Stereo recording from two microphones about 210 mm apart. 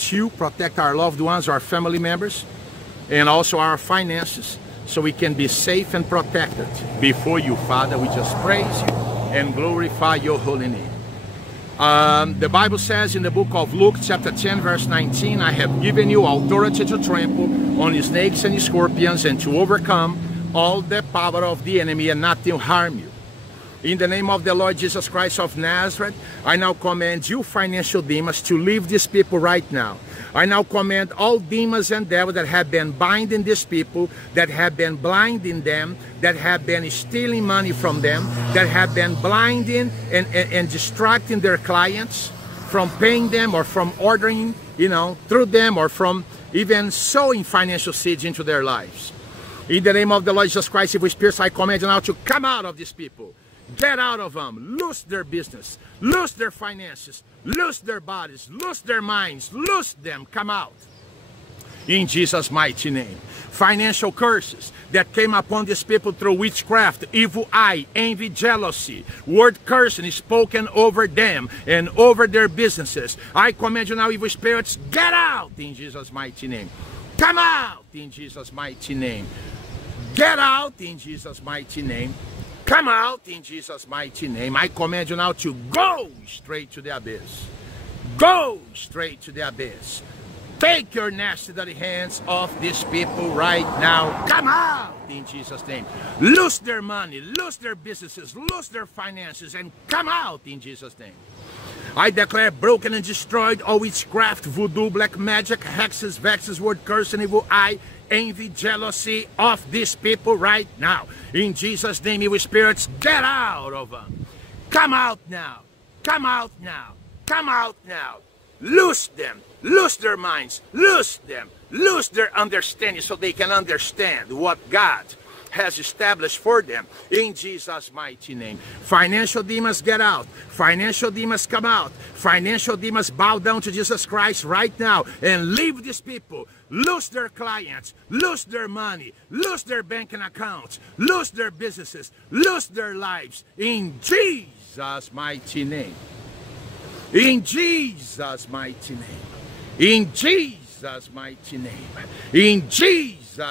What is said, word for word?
to protect our loved ones, our family members, and also our finances, so we can be safe and protected. Before you, Father, we just praise you and glorify your holy name. Um, the Bible says in the book of Luke chapter ten verse nineteen, I have given you authority to trample on snakes and scorpions and to overcome all the power of the enemy, and nothing will harm you. In the name of the Lord Jesus Christ of Nazareth, I now command you financial demons to leave these people right now. I now command all demons and devils that have been binding these people, that have been blinding them, that have been stealing money from them, that have been blinding and, and, and distracting their clients from paying them or from ordering, you know, through them, or from even sowing financial seeds into their lives. In the name of the Lord Jesus Christ, evil spirits, I command you now to come out of these people. Get out of them. Lose their business. Lose their finances. Lose their bodies. Lose their minds. Lose them. Come out. In Jesus' mighty name. Financial curses that came upon these people through witchcraft, evil eye, envy, jealousy, word cursing is spoken over them and over their businesses. I command you now, evil spirits, get out in Jesus' mighty name. Come out in Jesus' mighty name. Get out in Jesus' mighty name. Come out in Jesus' mighty name. I command you now to go straight to the abyss. Go straight to the abyss. Take your nasty dirty hands off these people right now. Come out in Jesus' name. Lose their money, lose their businesses, lose their finances, and come out in Jesus' name. I declare broken and destroyed all witchcraft, voodoo, black magic, hexes, vexes, word curse, and evil eye, envy, jealousy of these people right now. In Jesus' name, evil spirits, get out of them. Come out now. Come out now. Come out now. Loose them. Loose their minds. Loose them. Loose their understanding so they can understand what God has established for them. In Jesus' mighty name. Financial demons, get out. Financial demons, come out. Financial demons, bow down to Jesus Christ right now and leave these people. Lose their clients, lose their money, lose their banking accounts, lose their businesses, lose their lives. In Jesus' mighty name. In Jesus' mighty name. In Jesus' mighty name. In Jesus'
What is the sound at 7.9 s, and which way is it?
Speech, 25° left (ahead or behind).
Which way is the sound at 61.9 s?
5° left (ahead or behind).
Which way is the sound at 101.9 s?
10° left (ahead or behind).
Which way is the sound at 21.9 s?
5° left (ahead or behind).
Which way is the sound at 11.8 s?
5° left (ahead or behind).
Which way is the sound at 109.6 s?
10° left (ahead or behind).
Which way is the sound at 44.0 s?
10° left (ahead or behind).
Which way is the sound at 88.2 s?
10° left (ahead or behind).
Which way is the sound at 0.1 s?
15° left (ahead or behind).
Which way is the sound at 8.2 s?
5° left (ahead or behind).